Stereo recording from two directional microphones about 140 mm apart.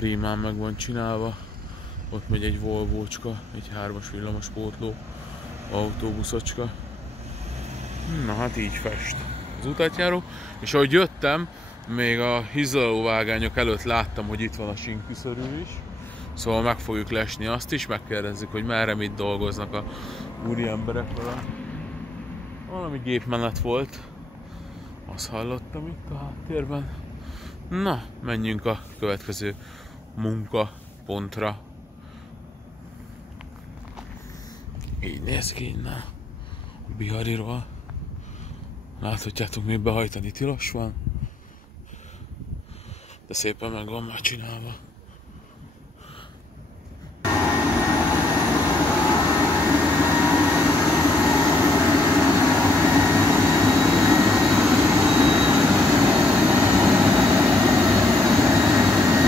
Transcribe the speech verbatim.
Rímán meg van csinálva, ott megy egy Volvócska, egy hármas villamos pótló autóbuszocska. Na hát így fest az utatjáró, és ahogy jöttem, még a hizlalóvágányok előtt láttam, hogy itt van a sínküszörű is, szóval meg fogjuk lesni azt is, megkérdezzük, hogy merre mit dolgoznak a úri emberek vele. Valami gépmenet volt, azt hallottam itt a háttérben. Na, menjünk a következő munkapontra. Így néz ki innen a Bihariról. Láthatjátok, még behajtani tilos van, de szépen meg van már csinálva.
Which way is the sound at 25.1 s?
Centre (ahead or behind).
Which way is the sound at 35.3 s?
40° left (ahead or behind).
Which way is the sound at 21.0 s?
Centre (ahead or behind).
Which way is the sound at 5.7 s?
40° left (ahead or behind).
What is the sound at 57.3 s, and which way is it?
Vehicle, 20° right (ahead or behind).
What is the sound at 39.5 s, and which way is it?
Speech, 45° left (ahead or behind).